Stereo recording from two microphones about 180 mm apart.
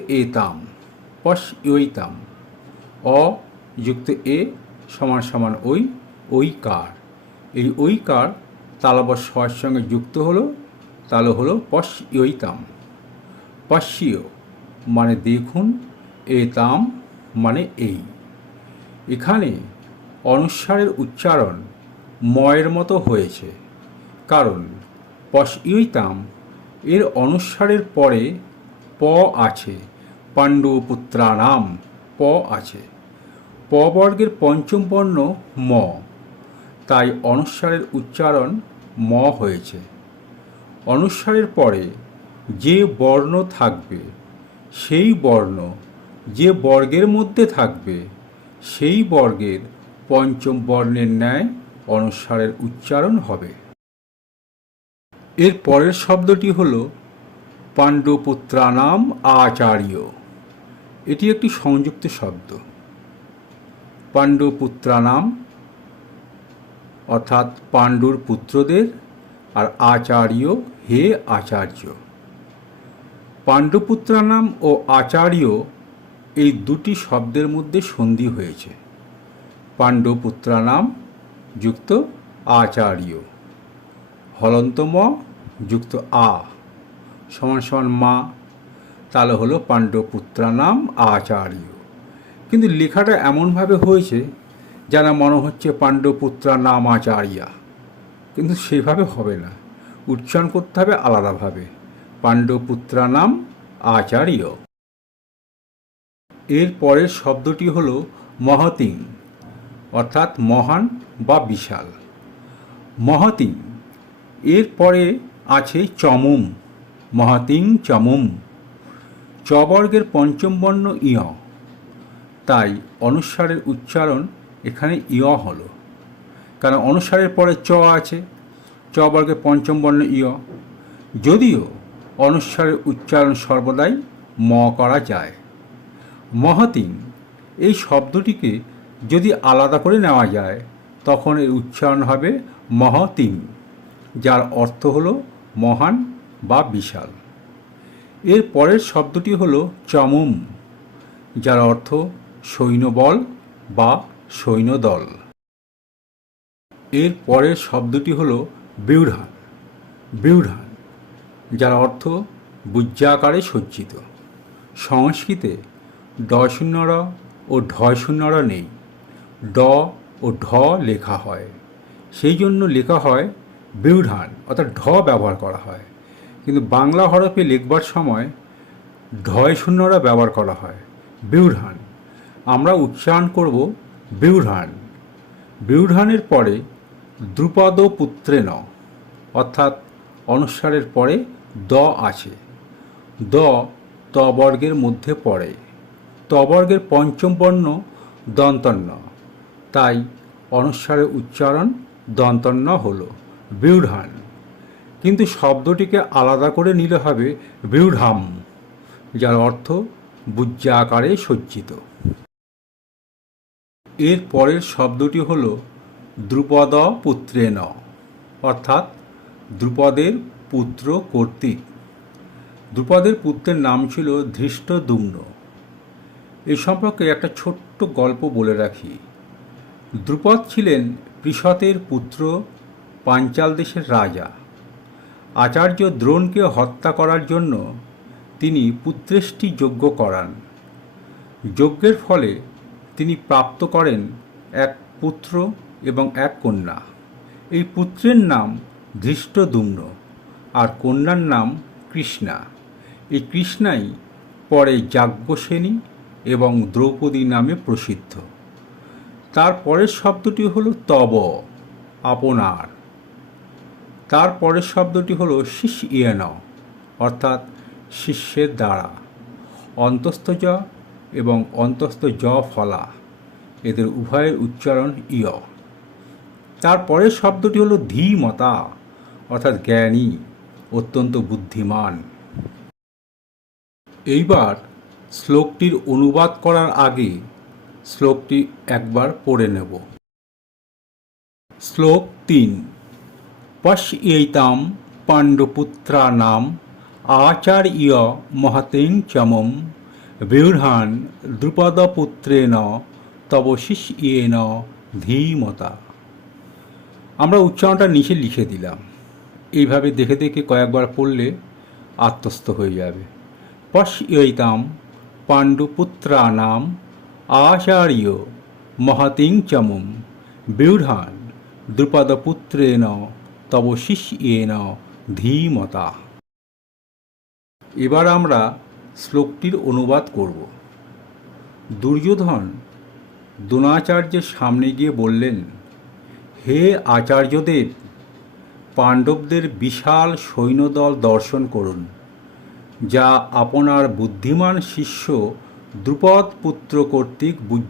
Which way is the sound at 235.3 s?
70° left (ahead or behind).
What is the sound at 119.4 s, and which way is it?
Speech, 70° left (ahead or behind).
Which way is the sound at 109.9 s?
65° left (ahead or behind).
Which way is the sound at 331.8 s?
65° left (ahead or behind).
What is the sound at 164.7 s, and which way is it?
Speech, 70° left (ahead or behind).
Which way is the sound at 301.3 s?
65° left (ahead or behind).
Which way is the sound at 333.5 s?
70° left (ahead or behind).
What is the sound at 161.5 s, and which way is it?
Speech, 70° left (ahead or behind).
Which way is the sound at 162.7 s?
70° left (ahead or behind).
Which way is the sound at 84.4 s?
65° left (ahead or behind).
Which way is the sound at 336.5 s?
70° left (ahead or behind).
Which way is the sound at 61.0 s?
65° left (ahead or behind).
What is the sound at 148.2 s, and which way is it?
Speech, 70° left (ahead or behind).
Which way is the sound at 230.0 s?
70° left (ahead or behind).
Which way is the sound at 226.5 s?
65° left (ahead or behind).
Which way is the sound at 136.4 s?
70° left (ahead or behind).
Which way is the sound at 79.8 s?
65° left (ahead or behind).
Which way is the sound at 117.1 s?
65° left (ahead or behind).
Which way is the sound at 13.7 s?
65° left (ahead or behind).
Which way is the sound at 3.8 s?
65° left (ahead or behind).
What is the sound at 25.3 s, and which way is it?
Speech, 65° left (ahead or behind).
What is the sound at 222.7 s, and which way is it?
Speech, 65° left (ahead or behind).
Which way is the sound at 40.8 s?
65° left (ahead or behind).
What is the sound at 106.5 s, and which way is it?
A man's voice, 60° left (ahead or behind).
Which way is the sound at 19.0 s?
70° left (ahead or behind).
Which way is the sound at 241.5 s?
70° left (ahead or behind).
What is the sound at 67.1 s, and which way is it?
Speech, 65° left (ahead or behind).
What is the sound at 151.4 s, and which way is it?
Speech, 65° left (ahead or behind).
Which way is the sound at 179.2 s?
70° left (ahead or behind).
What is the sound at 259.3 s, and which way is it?
Speech, 65° left (ahead or behind).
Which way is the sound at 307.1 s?
70° left (ahead or behind).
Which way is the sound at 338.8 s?
65° left (ahead or behind).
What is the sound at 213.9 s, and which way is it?
Speech, 70° left (ahead or behind).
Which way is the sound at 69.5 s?
65° left (ahead or behind).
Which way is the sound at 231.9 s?
70° left (ahead or behind).